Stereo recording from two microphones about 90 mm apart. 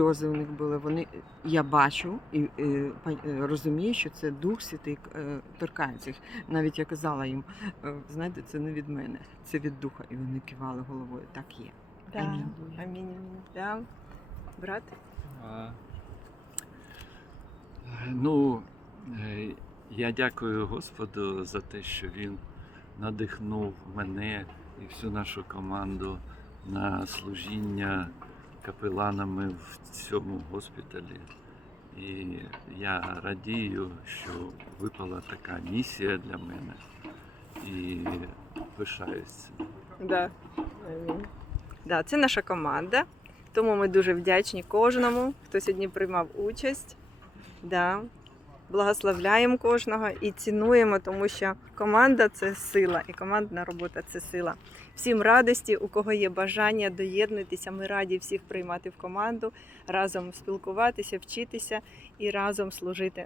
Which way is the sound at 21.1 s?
25° right (ahead or behind).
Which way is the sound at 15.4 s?
5° right (ahead or behind).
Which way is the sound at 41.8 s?
10° left (ahead or behind).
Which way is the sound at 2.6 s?
5° left (ahead or behind).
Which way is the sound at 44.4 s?
Centre (ahead or behind).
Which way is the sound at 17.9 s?
20° right (ahead or behind).